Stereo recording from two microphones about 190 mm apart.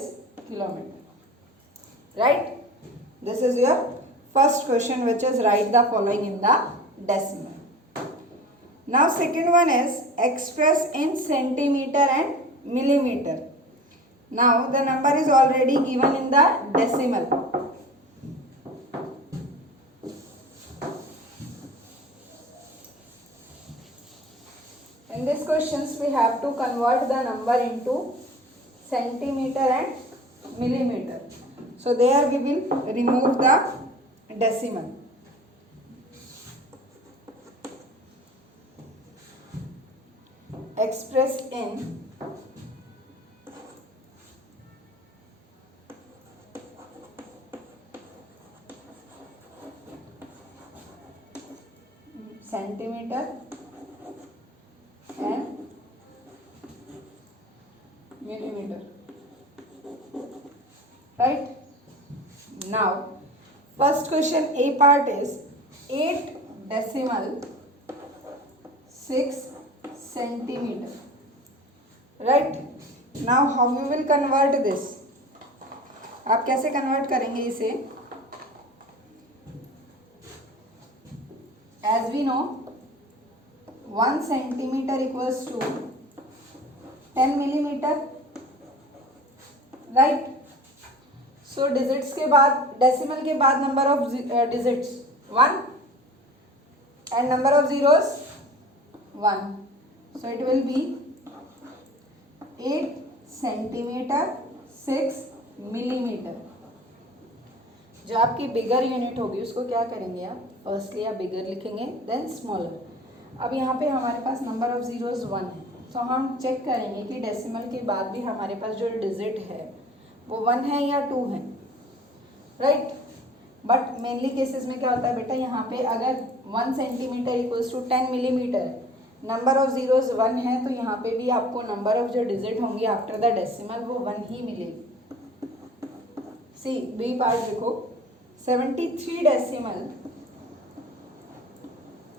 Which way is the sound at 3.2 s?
35° right (ahead or behind).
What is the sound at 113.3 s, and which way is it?
A woman's voice, 20° right (ahead or behind).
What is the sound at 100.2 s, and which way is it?
A woman's voice, 20° right (ahead or behind).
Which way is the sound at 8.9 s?
45° right (ahead or behind).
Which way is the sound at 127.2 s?
25° right (ahead or behind).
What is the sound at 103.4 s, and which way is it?
A woman's voice, 15° right (ahead or behind).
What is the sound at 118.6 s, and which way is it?
A woman's voice, 30° right (ahead or behind).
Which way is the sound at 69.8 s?
15° right (ahead or behind).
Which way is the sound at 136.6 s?
30° right (ahead or behind).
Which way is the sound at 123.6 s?
25° right (ahead or behind).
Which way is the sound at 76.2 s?
45° right (ahead or behind).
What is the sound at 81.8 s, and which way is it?
A woman's voice, 20° right (ahead or behind).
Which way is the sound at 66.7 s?
20° right (ahead or behind).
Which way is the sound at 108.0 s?
25° right (ahead or behind).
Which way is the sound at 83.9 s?
15° right (ahead or behind).